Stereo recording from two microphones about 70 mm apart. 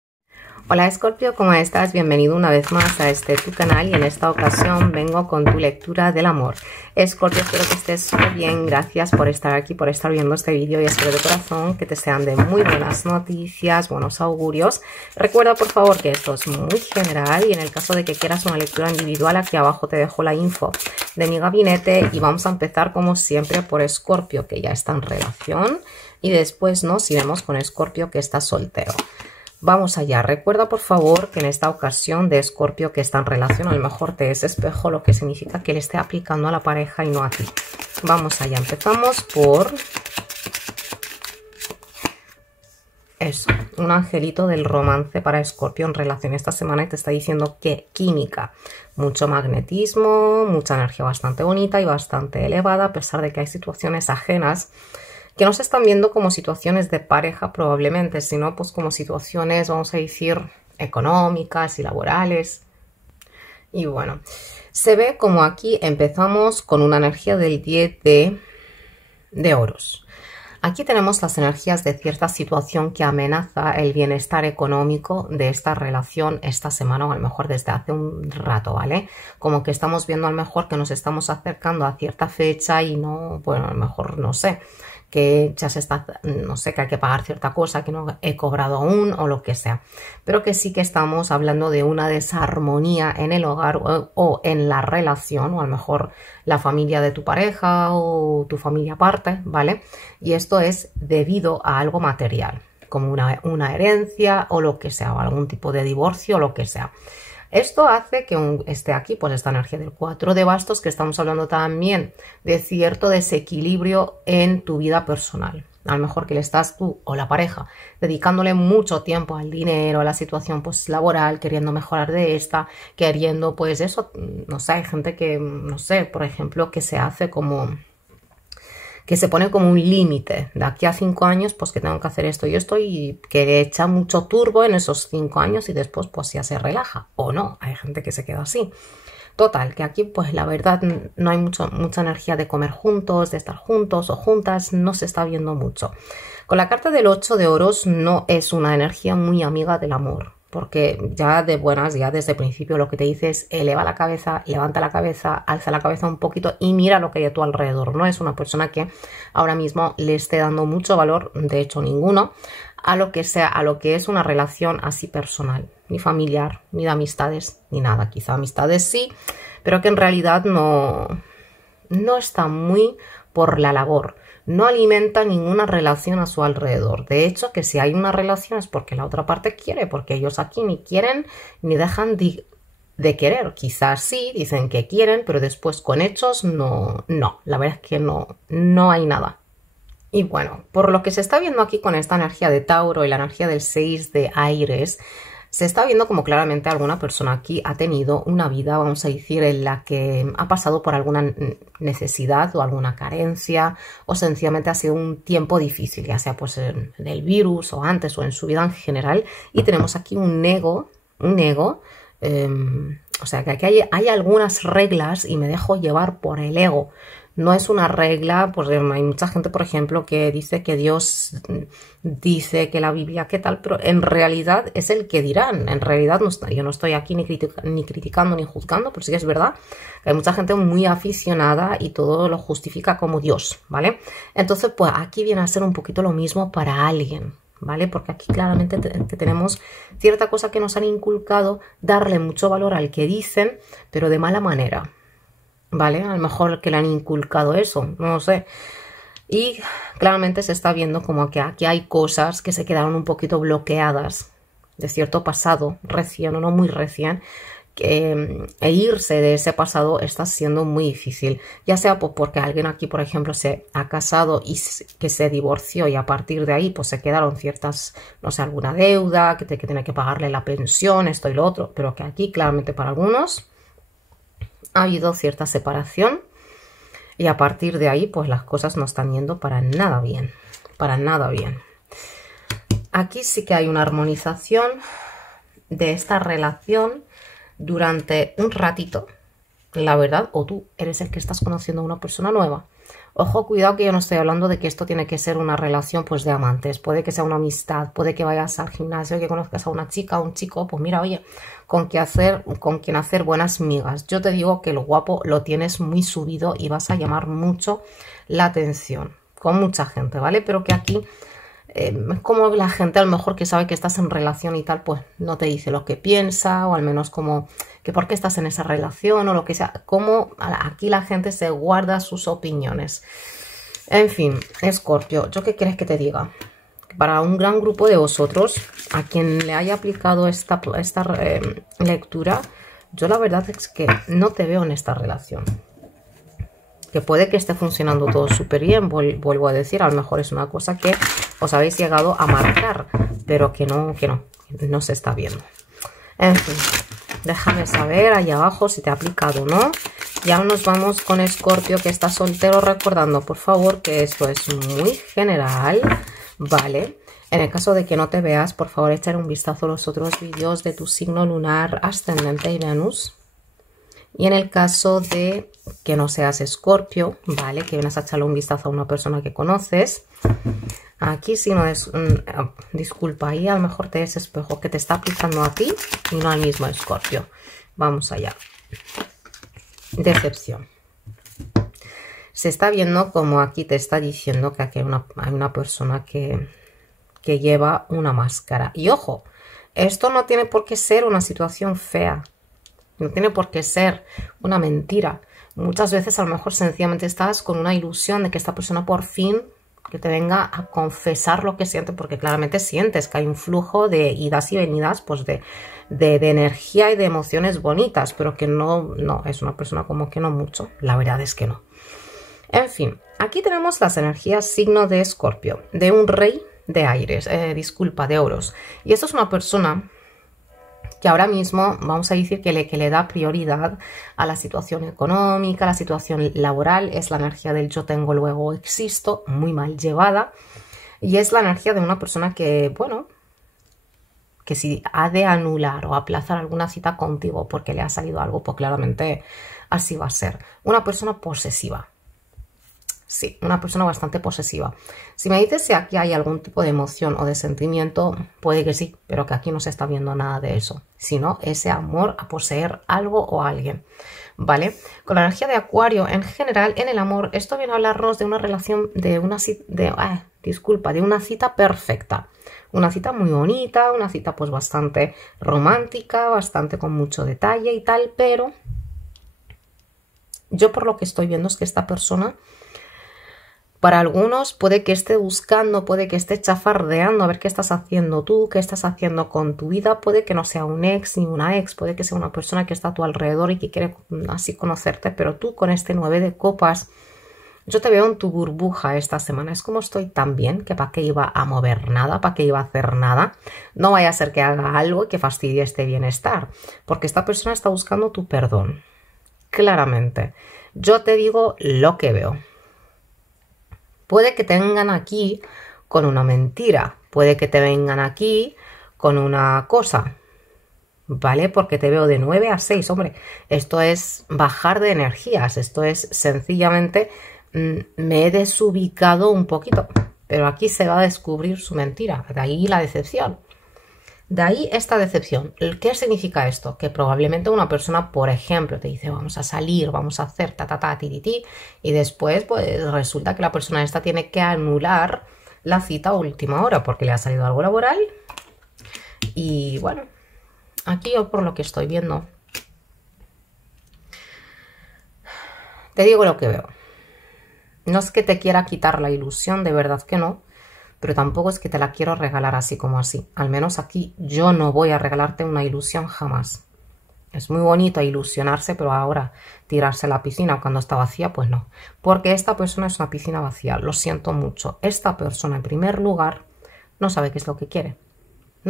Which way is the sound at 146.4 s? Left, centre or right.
Right.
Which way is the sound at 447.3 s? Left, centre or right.
Right.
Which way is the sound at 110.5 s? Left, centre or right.
Right.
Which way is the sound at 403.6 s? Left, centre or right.
Right.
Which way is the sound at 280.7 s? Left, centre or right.
Right.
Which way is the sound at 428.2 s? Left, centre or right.
Right.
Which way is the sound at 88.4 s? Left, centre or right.
Right.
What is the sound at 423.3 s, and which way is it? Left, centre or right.
Speech, right.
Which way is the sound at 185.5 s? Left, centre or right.
Right.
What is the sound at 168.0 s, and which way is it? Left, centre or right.
Speech, right.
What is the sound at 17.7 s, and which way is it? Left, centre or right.
Speech, right.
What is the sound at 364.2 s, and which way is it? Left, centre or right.
Speech, right.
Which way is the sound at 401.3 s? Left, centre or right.
Centre.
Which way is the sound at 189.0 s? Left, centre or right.
Right.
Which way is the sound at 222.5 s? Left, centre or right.
Right.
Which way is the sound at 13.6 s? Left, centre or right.
Right.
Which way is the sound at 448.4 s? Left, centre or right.
Right.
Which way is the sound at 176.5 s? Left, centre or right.
Right.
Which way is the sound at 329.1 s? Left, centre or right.
Right.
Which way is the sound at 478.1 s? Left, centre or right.
Right.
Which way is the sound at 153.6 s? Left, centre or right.
Right.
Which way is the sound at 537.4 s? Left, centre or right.
Right.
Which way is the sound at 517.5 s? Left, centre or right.
Right.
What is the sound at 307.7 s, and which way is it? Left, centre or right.
A woman's voice, right.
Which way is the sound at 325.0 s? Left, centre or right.
Right.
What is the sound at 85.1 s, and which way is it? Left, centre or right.
Speech, right.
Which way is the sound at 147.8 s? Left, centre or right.
Right.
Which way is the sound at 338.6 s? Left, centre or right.
Right.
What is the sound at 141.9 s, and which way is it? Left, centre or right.
Speech, right.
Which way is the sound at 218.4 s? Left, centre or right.
Right.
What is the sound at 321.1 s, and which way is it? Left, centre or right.
Speech, right.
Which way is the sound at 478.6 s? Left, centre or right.
Right.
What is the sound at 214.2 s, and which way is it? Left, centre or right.
Speech, right.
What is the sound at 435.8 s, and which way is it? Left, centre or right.
Speech, centre.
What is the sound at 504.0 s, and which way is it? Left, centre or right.
Speech, right.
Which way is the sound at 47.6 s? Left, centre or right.
Right.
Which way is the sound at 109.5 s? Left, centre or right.
Right.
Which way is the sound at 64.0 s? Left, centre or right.
Right.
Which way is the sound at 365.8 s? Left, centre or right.
Right.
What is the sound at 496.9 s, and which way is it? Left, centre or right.
Speech, right.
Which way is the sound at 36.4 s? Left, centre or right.
Centre.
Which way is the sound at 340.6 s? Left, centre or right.
Right.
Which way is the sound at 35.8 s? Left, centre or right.
Centre.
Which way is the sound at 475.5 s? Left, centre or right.
Right.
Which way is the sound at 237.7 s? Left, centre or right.
Right.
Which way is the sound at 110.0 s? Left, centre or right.
Centre.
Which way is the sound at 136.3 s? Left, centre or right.
Right.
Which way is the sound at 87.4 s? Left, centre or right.
Centre.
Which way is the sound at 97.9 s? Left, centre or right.
Right.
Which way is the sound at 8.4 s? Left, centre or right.
Right.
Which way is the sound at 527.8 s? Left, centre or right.
Right.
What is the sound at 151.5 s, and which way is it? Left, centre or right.
Speech, right.